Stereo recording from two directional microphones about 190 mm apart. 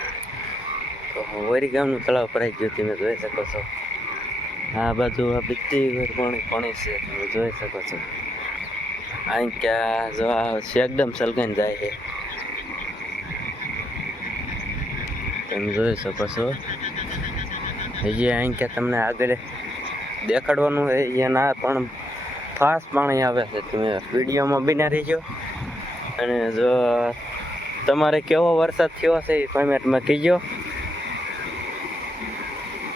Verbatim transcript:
તો વરી ગામનું તળાવ ભરાઈ ગયું તમે જોઈ શકો છો. આ બાજુ આ બધી પાણી પાણી છે તમે જોઈ શકો છો. અહીં ક્યાં જો આ એકદમ સલગાઈને જાય છે તમે જોઈ શકો છો. હજી અહીં ક્યાં તમને આગળ દેખાડવાનું છે એના પણ ફાસ્ટ પાણી આવે છે. તમે વિડીયોમાં બિના રહીજો. અને જો તમારે કેવો વરસાદ થયો છે એ કોમેન્ટમાં કહેજો.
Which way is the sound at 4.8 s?
Centre (ahead or behind).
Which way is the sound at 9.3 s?
Centre (ahead or behind).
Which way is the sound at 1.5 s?
Centre (ahead or behind).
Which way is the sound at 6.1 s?
20° left (ahead or behind).